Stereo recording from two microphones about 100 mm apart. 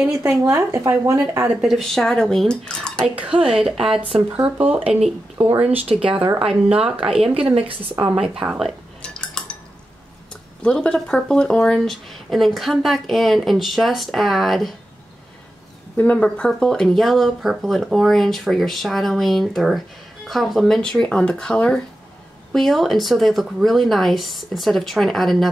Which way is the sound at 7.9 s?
20° right (ahead or behind).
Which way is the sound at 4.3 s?
15° right (ahead or behind).